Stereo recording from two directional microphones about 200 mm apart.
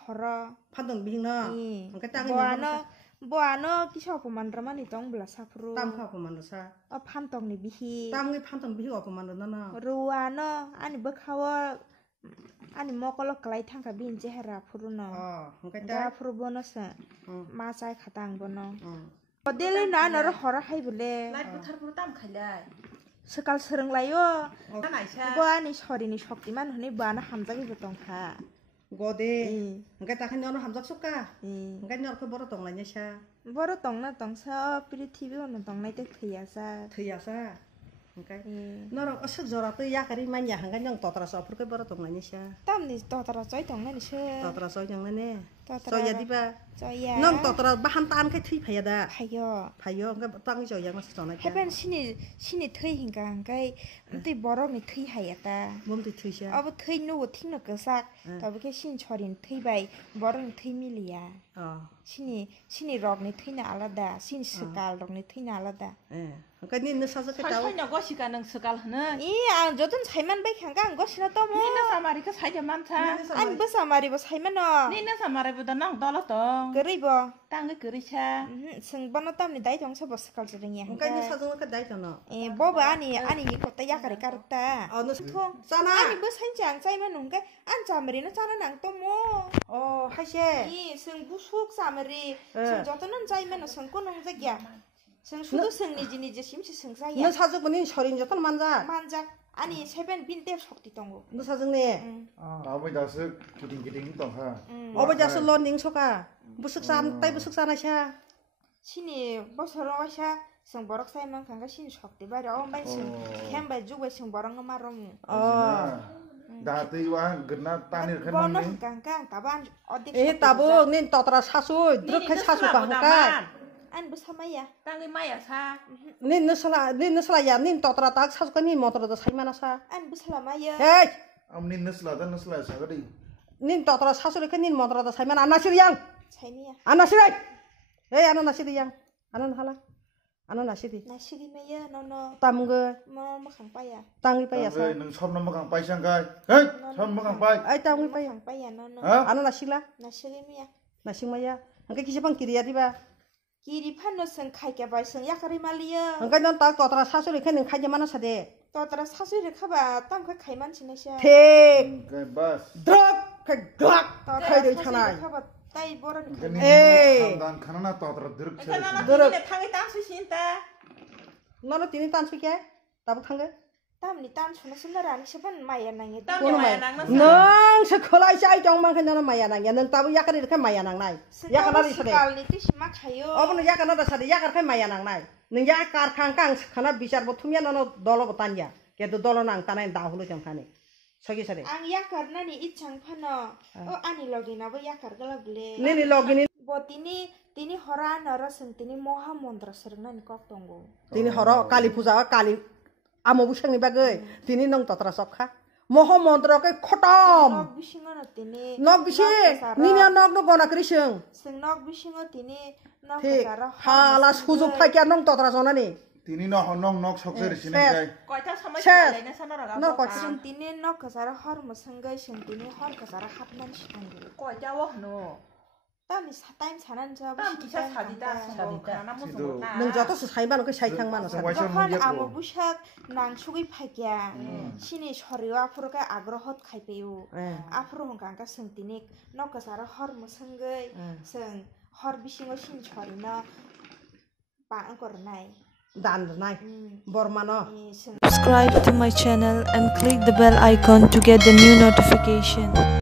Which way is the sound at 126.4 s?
55° right (ahead or behind).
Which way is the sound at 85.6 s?
35° right (ahead or behind).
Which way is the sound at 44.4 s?
50° right (ahead or behind).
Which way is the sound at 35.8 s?
20° right (ahead or behind).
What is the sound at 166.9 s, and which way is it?
Speech, 30° right (ahead or behind).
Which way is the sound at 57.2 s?
35° right (ahead or behind).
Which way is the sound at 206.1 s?
55° right (ahead or behind).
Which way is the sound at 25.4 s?
20° right (ahead or behind).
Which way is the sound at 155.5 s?
10° right (ahead or behind).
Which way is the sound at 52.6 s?
55° right (ahead or behind).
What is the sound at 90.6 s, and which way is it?
A child's voice, 40° right (ahead or behind).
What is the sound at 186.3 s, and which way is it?
A woman's voice, 10° right (ahead or behind).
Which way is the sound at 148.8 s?
30° right (ahead or behind).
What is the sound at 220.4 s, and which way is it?
A woman's voice, 40° right (ahead or behind).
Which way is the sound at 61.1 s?
55° right (ahead or behind).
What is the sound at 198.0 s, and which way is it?
A woman's voice, 40° right (ahead or behind).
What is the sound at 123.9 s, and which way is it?
A woman's voice, 5° right (ahead or behind).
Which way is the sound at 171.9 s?
15° right (ahead or behind).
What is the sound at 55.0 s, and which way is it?
Speech, 60° right (ahead or behind).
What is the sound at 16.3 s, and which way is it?
Speech, 20° right (ahead or behind).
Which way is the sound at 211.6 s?
40° right (ahead or behind).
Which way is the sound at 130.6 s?
15° right (ahead or behind).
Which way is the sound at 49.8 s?
85° right.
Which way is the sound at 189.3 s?
50° right (ahead or behind).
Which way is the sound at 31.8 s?
45° left (ahead or behind).